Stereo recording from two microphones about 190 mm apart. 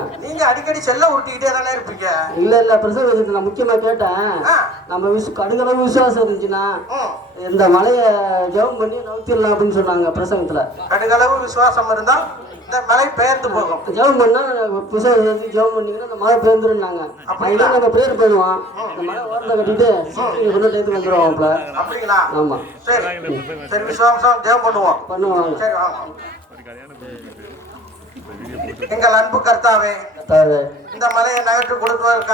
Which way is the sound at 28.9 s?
20° right (ahead or behind).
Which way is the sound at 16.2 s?
20° right (ahead or behind).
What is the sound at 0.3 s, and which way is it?
A man's voice, 20° right (ahead or behind).